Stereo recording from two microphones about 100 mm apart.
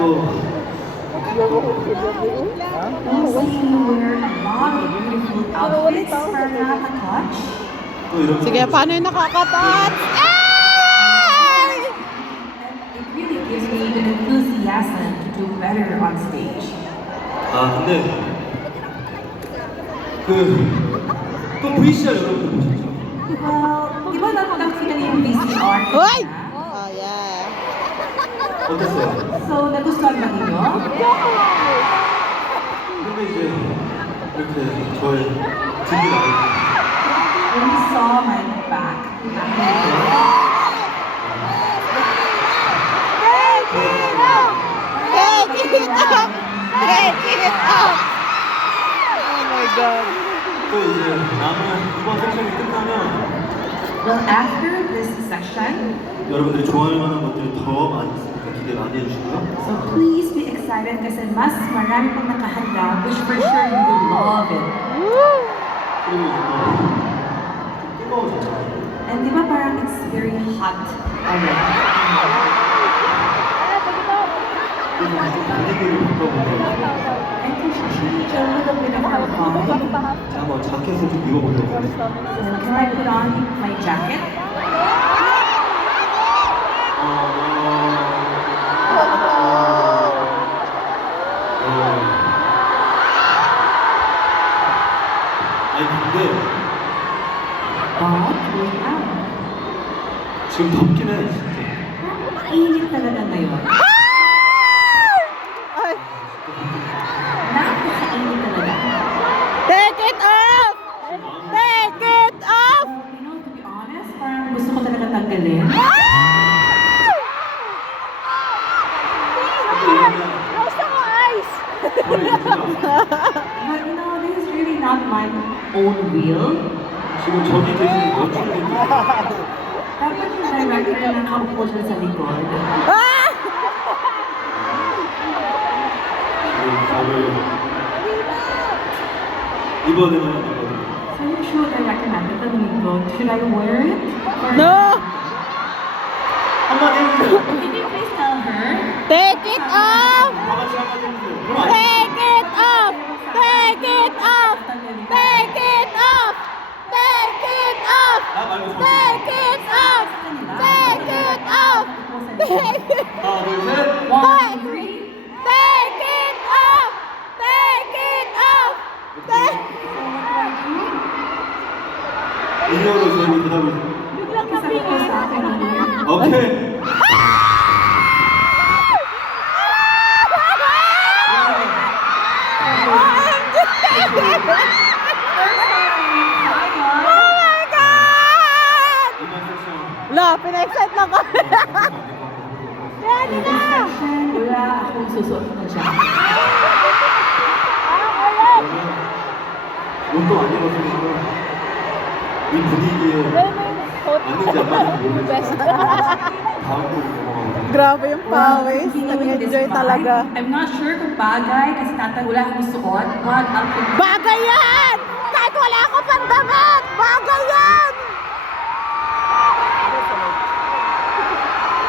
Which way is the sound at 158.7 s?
45° right (ahead or behind).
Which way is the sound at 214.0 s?
45° right (ahead or behind).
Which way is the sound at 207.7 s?
35° right (ahead or behind).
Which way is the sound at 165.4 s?
55° right (ahead or behind).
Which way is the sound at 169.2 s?
40° right (ahead or behind).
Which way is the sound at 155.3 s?
60° right (ahead or behind).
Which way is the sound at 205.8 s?
15° right (ahead or behind).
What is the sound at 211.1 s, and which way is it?
A woman's voice, 10° right (ahead or behind).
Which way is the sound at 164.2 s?
50° right (ahead or behind).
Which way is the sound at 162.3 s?
65° right (ahead or behind).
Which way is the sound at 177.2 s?
30° right (ahead or behind).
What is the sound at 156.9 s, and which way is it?
Child singing, 50° right (ahead or behind).